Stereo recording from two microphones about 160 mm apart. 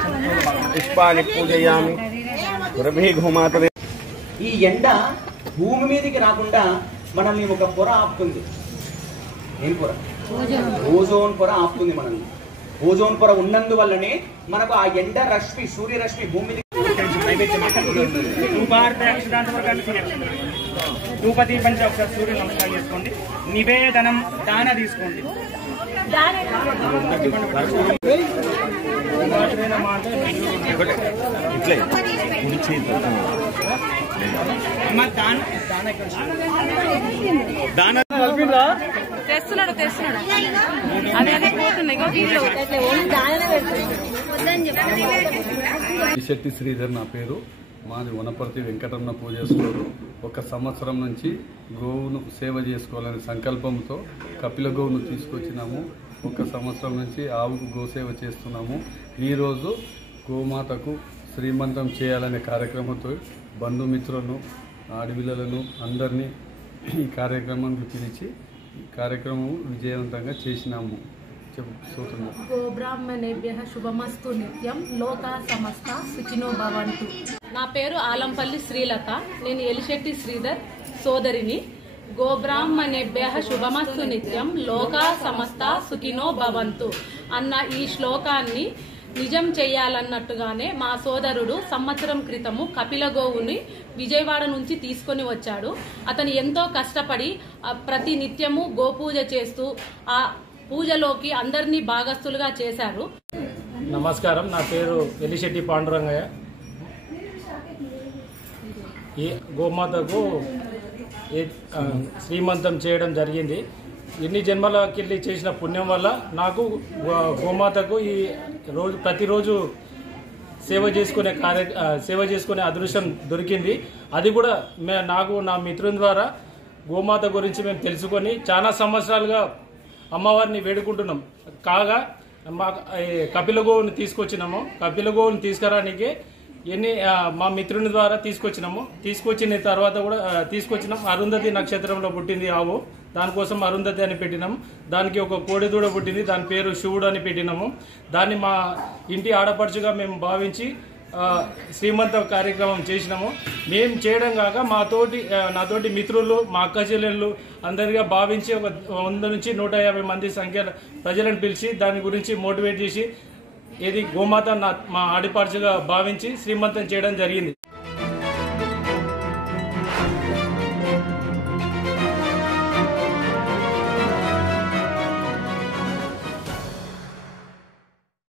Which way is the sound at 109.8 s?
35° left (ahead or behind).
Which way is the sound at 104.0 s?
35° left (ahead or behind).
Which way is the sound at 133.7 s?
35° left (ahead or behind).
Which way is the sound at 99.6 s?
Centre (ahead or behind).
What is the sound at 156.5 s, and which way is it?
A man's voice, 35° left (ahead or behind).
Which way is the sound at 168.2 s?
Centre (ahead or behind).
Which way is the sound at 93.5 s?
30° left (ahead or behind).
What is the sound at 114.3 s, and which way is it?
A man's voice, 35° left (ahead or behind).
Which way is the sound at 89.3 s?
Centre (ahead or behind).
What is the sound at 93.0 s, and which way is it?
A woman's voice, centre (ahead or behind).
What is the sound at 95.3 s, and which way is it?
A woman's voice, centre (ahead or behind).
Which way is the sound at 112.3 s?
40° left (ahead or behind).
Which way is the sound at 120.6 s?
35° left (ahead or behind).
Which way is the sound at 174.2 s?
Centre (ahead or behind).